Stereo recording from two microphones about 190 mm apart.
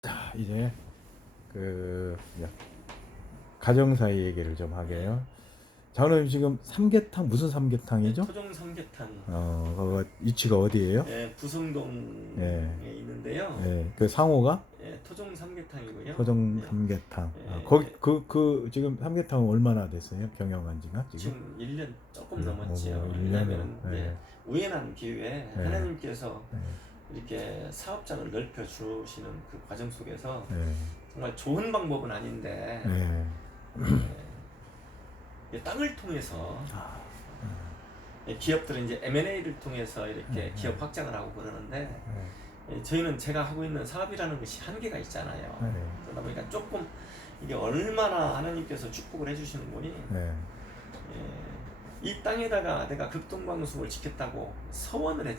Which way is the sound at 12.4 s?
25° left (ahead or behind).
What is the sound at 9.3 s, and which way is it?
Speech, 15° left (ahead or behind).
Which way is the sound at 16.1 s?
20° left (ahead or behind).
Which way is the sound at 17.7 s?
25° left (ahead or behind).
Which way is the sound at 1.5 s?
20° left (ahead or behind).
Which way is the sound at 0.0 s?
30° left (ahead or behind).